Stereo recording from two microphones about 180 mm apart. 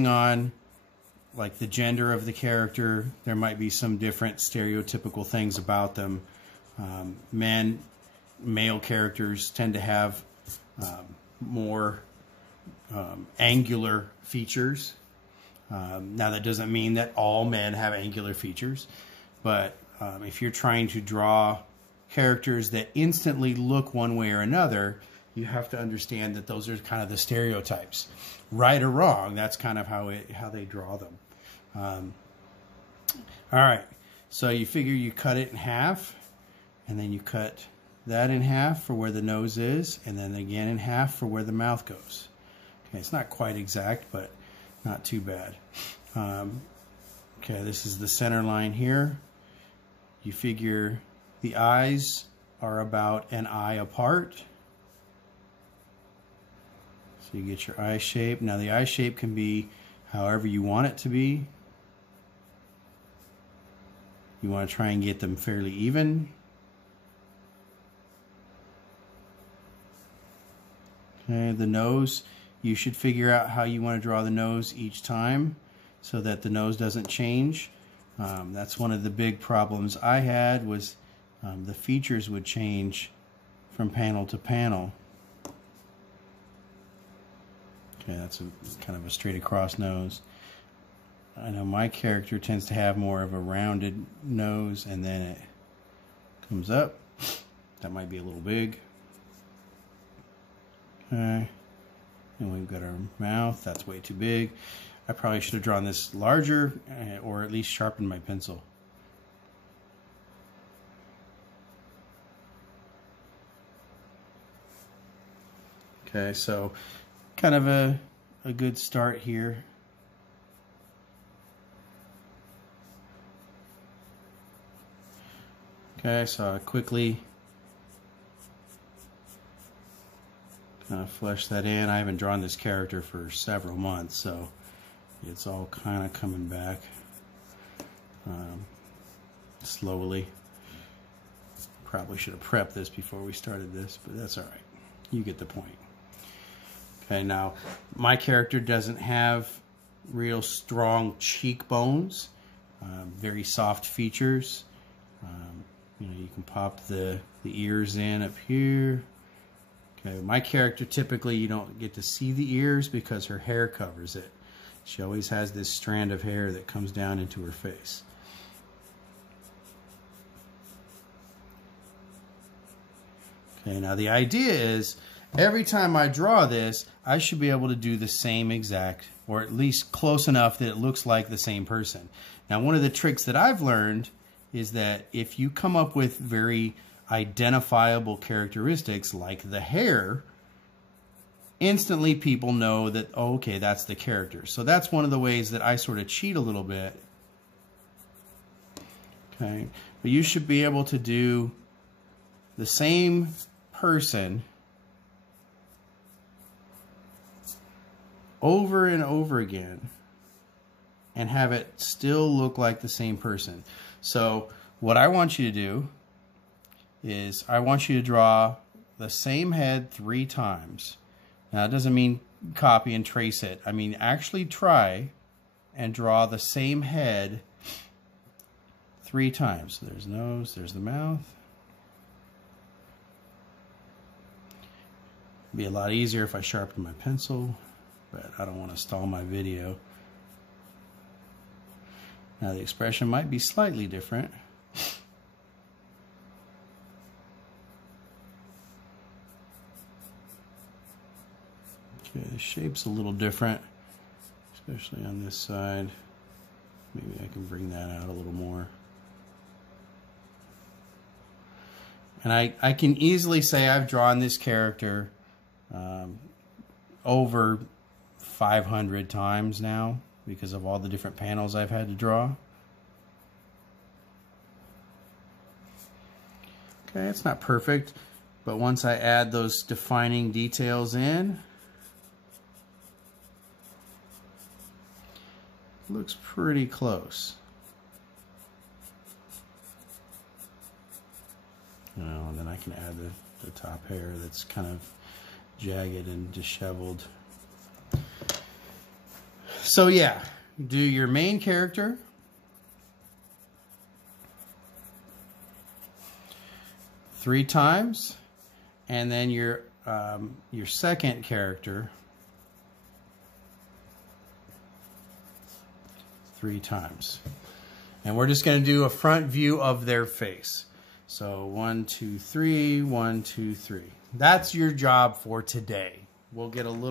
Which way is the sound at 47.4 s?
35° left (ahead or behind).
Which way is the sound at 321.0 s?
25° left (ahead or behind).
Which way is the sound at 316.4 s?
30° left (ahead or behind).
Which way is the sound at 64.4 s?
35° left (ahead or behind).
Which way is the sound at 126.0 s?
30° left (ahead or behind).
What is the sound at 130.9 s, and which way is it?
Speech, 30° left (ahead or behind).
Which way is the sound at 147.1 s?
35° left (ahead or behind).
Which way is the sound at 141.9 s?
30° left (ahead or behind).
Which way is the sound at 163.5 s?
25° left (ahead or behind).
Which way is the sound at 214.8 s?
35° left (ahead or behind).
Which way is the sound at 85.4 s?
10° left (ahead or behind).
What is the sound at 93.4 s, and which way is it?
Speech, 40° left (ahead or behind).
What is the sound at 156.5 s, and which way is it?
Speech, 35° left (ahead or behind).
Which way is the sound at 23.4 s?
35° left (ahead or behind).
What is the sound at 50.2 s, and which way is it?
Speech, 35° left (ahead or behind).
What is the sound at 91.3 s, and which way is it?
Speech, 45° left (ahead or behind).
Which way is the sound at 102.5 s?
35° left (ahead or behind).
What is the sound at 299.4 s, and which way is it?
Speech, 30° left (ahead or behind).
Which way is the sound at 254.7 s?
30° left (ahead or behind).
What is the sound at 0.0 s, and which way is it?
Speech, 35° left (ahead or behind).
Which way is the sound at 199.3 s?
35° left (ahead or behind).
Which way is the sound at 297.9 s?
20° left (ahead or behind).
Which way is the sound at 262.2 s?
30° left (ahead or behind).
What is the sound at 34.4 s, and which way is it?
Speech, 35° left (ahead or behind).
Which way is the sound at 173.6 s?
25° left (ahead or behind).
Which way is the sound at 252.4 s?
30° left (ahead or behind).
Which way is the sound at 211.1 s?
30° left (ahead or behind).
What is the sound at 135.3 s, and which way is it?
Speech, 35° left (ahead or behind).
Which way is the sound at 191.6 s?
30° left (ahead or behind).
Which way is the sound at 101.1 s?
40° left (ahead or behind).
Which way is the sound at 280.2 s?
20° left (ahead or behind).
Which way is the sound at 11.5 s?
25° left (ahead or behind).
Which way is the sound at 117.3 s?
40° left (ahead or behind).